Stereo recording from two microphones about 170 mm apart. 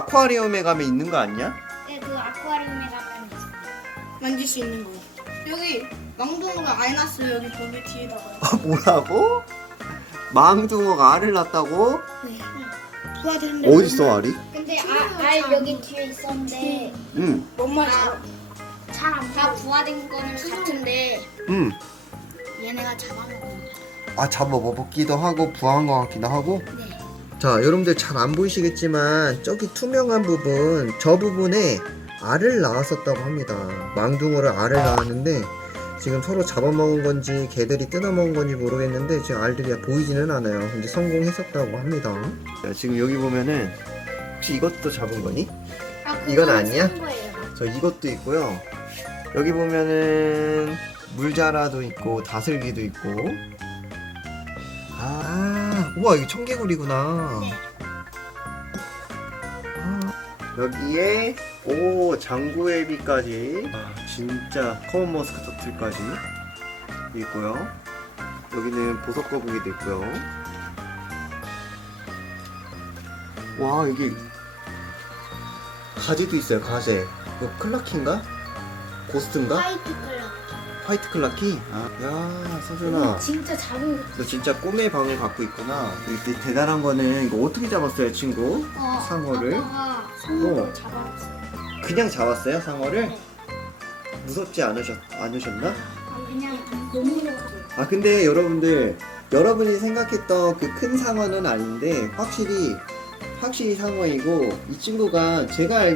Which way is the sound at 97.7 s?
10° right (ahead or behind).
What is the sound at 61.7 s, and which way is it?
Speech, centre (ahead or behind).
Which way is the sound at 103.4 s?
30° right (ahead or behind).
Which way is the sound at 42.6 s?
5° right (ahead or behind).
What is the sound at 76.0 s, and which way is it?
Speech, 25° right (ahead or behind).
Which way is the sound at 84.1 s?
30° right (ahead or behind).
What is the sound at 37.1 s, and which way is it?
Speech, 15° right (ahead or behind).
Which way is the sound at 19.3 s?
65° right (ahead or behind).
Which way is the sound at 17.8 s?
75° right (ahead or behind).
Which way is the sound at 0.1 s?
5° left (ahead or behind).